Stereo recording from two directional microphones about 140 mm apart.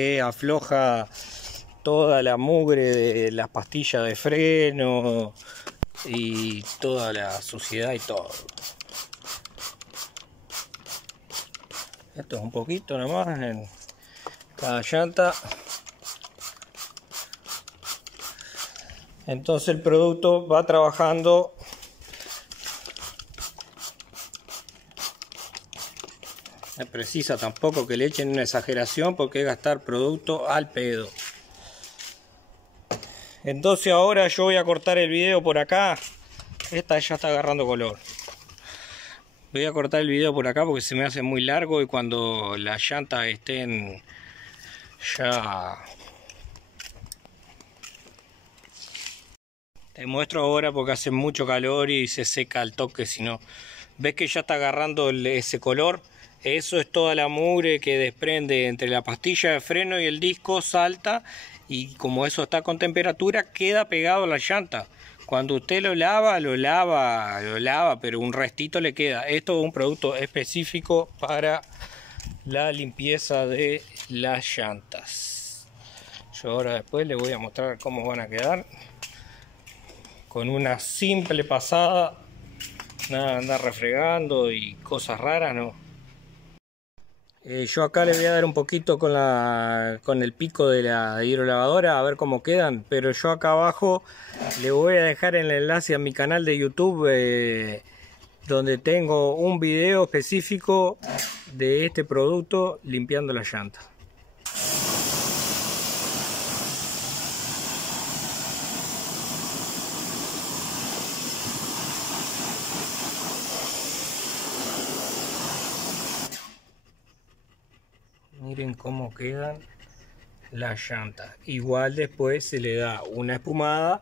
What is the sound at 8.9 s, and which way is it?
Rub, 40° left (ahead or behind).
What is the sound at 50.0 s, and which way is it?
Speech, 5° left (ahead or behind).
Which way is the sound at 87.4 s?
30° left (ahead or behind).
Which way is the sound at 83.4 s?
25° left (ahead or behind).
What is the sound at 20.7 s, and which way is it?
Speech, 5° left (ahead or behind).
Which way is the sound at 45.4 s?
Centre (ahead or behind).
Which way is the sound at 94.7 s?
15° left (ahead or behind).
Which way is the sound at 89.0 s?
20° left (ahead or behind).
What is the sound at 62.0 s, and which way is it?
Speech, 10° right (ahead or behind).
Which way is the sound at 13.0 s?
Centre (ahead or behind).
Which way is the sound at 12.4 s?
15° right (ahead or behind).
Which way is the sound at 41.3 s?
Centre (ahead or behind).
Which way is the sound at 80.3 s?
10° left (ahead or behind).